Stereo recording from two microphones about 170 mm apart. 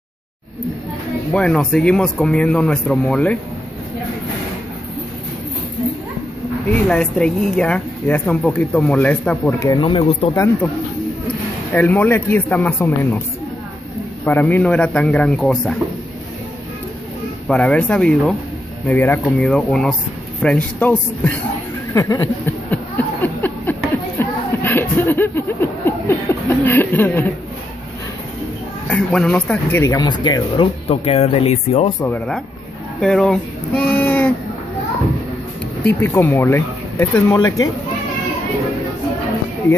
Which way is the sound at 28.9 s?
5° left (ahead or behind).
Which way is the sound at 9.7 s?
30° left (ahead or behind).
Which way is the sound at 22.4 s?
10° left (ahead or behind).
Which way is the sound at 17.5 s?
5° left (ahead or behind).